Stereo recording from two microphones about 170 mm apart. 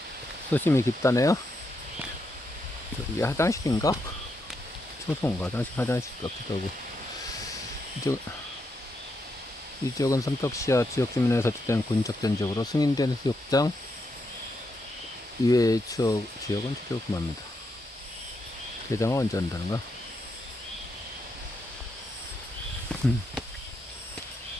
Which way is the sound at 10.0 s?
20° left (ahead or behind).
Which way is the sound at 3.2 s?
15° left (ahead or behind).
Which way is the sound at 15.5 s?
20° left (ahead or behind).